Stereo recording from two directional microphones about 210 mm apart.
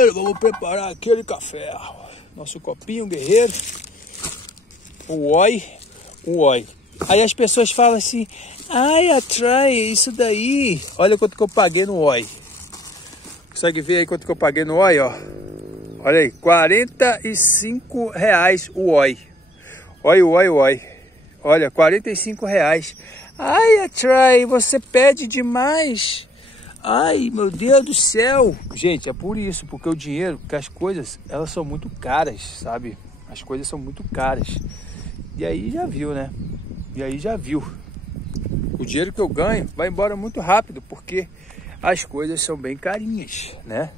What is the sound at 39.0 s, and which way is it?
Speech, 20° left (ahead or behind).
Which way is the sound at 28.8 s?
25° left (ahead or behind).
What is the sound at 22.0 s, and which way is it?
Speech, 10° left (ahead or behind).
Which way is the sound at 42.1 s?
15° right (ahead or behind).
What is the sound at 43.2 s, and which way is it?
Speech, 35° left (ahead or behind).